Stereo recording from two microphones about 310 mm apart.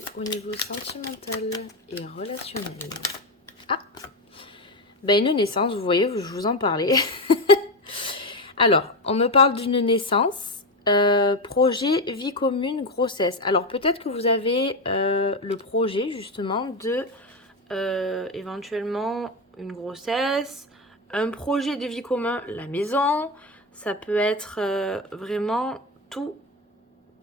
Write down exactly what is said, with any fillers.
au niveau sentimental et relationnel. Ah, ben une naissance, vous voyez, je vous en parlais. Alors, on me parle d'une naissance, euh, projet, vie commune, grossesse. Alors, peut-être que vous avez euh, le projet, justement, de euh, éventuellement une grossesse, un projet de vie commun, la maison. Ça peut être euh, vraiment tout,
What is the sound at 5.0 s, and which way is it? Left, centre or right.
A woman's voice, centre.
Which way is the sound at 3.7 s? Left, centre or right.
Centre.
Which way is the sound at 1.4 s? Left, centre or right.
Centre.